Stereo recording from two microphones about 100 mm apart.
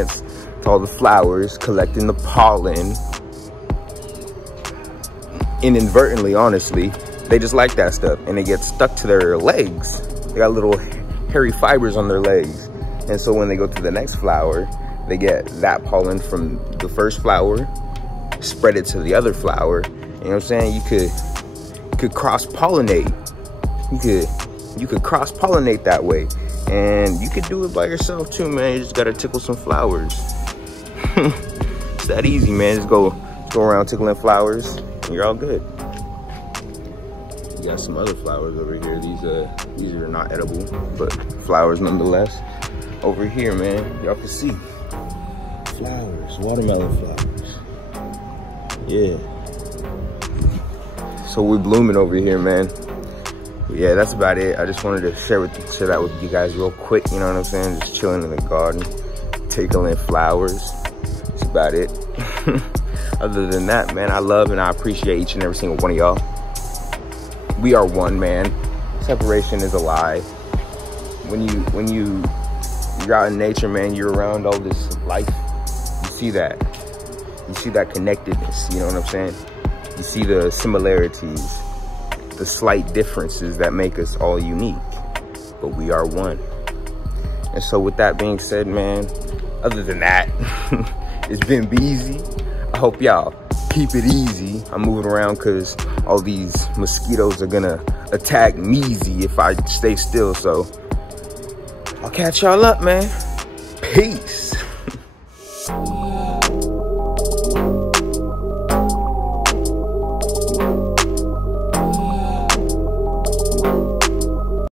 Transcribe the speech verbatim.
to all the flowers, collecting the pollen. Inadvertently, honestly, they just like that stuff, and they get stuck to their legs. They got little hairy fibers on their legs, and so when they go to the next flower, they get that pollen from the first flower, spread it to the other flower. You know what I'm saying? You could you could cross-pollinate. You could you could cross-pollinate that way, and you could do it by yourself too, man. You just gotta tickle some flowers. It's that easy, man. Just go go around tickling flowers, and you're all good. We got some other flowers over here. These uh these are not edible, but flowers nonetheless. Over here, man, y'all can see flowers, watermelon flowers. Yeah. So we're blooming over here, man. But yeah, that's about it. I just wanted to share with share that with you guys real quick. You know what I'm saying? Just chilling in the garden, tickling flowers. That's about it. Other than that, man, I love and I appreciate each and every single one of y'all. We are one, man. Separation is a lie. When you when you you're out in nature, man, you're around all this life. You see that. You see that connectedness. You know what I'm saying? You see the similarities, the slight differences that make us all unique, but we are one. And so with that being said, man, other than that, it's been Beezy. I hope y'all keep it easy. I'm moving around because all these mosquitoes are gonna attack Meezy if I stay still. So I'll catch y'all up, man. Peace.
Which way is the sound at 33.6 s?
30° right (ahead or behind).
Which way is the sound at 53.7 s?
15° right (ahead or behind).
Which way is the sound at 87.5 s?
40° right (ahead or behind).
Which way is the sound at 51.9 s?
55° right (ahead or behind).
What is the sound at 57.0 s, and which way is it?
Speech, centre (ahead or behind).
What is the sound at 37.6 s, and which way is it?
Speech, 55° left (ahead or behind).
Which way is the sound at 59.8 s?
15° right (ahead or behind).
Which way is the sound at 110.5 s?
Centre (ahead or behind).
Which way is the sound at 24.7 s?
15° right (ahead or behind).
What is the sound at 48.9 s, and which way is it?
Speech, 50° left (ahead or behind).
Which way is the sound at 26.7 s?
20° right (ahead or behind).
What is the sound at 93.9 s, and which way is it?
Speech, 5° right (ahead or behind).